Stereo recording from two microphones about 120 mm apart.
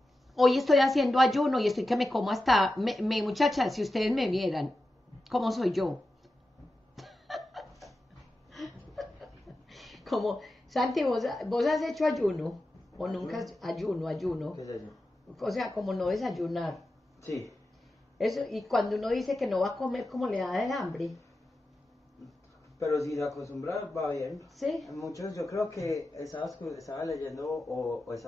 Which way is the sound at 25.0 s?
30° left (ahead or behind).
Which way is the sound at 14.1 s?
Centre (ahead or behind).